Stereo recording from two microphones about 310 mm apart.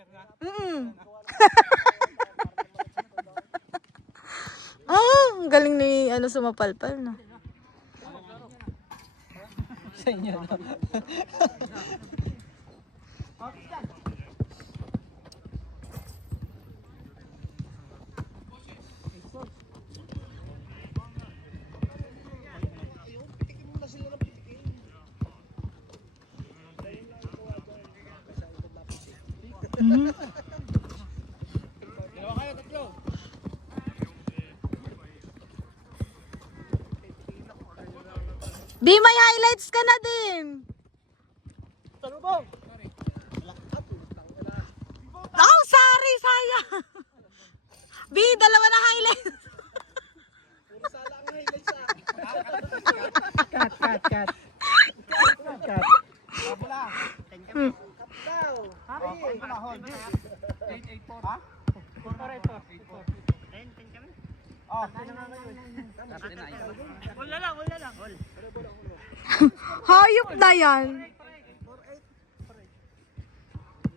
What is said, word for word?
Mm. Oh, galing ni ano sumapalpal no. Sa inyo no. Mm-hmm. Dalawa kayo, tatlo. B, may highlights ka na din. Talubong. Oh, sorry, sayang. B, dalawa na highlights. Puro sala ang highlights ah. Cut, cut, cut. Cut. Kabula. Thank you. Ha? eight eight four. Ha? four four eight four. ten ten kami. Oh, wala lang, wala lang. Hayop na yan.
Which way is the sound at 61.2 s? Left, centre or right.
Centre.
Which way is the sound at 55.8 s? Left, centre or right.
Centre.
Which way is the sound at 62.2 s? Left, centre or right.
Centre.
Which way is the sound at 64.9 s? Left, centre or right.
Centre.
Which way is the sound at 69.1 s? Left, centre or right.
Centre.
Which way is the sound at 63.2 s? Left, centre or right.
Centre.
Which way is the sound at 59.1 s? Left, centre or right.
Centre.